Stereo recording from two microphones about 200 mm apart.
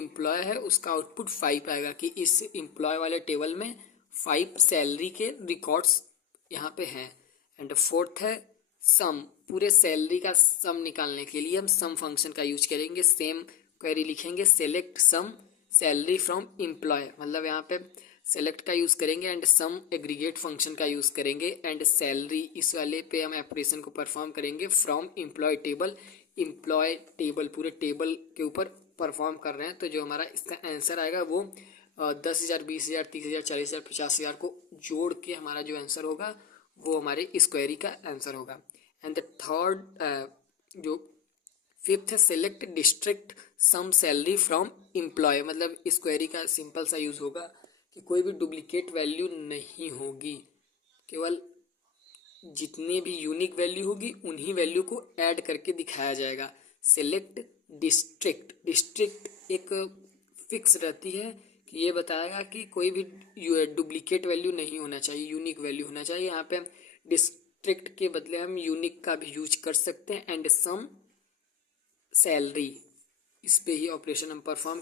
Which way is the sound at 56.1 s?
35° left (ahead or behind).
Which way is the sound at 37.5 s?
45° left (ahead or behind).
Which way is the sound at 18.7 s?
40° left (ahead or behind).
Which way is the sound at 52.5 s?
35° left (ahead or behind).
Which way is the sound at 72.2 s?
40° left (ahead or behind).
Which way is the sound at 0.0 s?
45° left (ahead or behind).